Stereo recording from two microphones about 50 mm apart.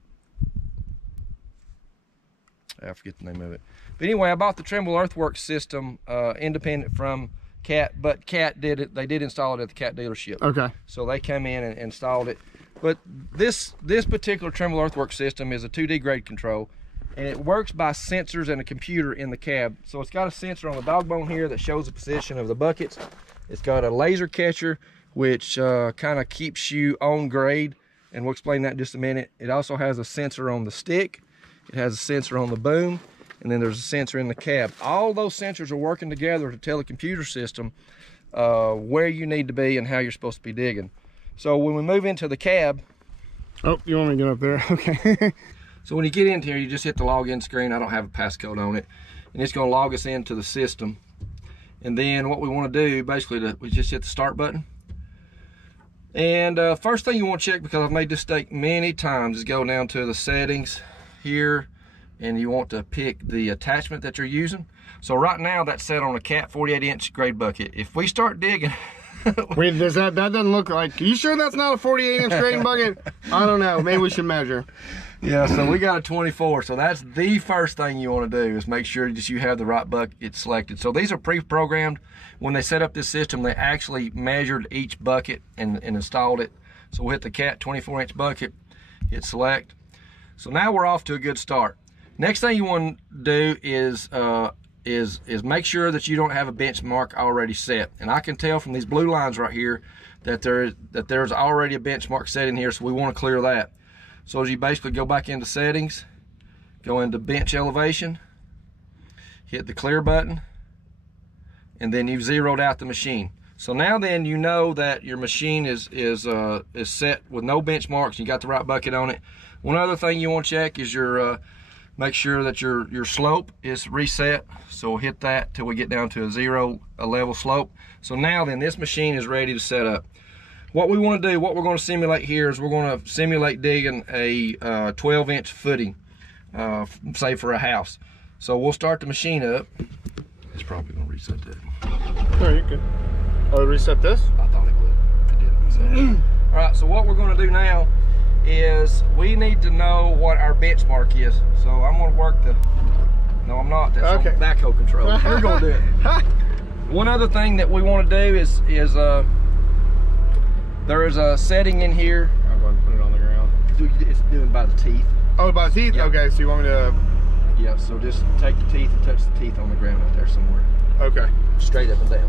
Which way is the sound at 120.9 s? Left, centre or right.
Centre.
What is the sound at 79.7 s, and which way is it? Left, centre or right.
Speech, left.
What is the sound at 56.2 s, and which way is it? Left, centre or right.
Speech, left.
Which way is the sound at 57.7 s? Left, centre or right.
Left.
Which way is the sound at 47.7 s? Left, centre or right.
Left.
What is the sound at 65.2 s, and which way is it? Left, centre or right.
Speech, left.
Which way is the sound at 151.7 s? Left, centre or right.
Centre.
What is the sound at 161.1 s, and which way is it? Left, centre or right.
Speech, centre.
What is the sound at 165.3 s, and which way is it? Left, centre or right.
Speech, left.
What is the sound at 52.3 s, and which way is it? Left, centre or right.
Speech, left.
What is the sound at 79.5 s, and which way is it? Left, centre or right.
Speech, centre.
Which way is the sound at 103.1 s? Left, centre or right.
Left.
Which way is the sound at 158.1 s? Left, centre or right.
Left.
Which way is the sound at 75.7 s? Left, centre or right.
Left.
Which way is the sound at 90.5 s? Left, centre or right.
Left.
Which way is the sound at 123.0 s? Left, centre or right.
Left.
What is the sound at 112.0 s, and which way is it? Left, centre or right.
Speech, left.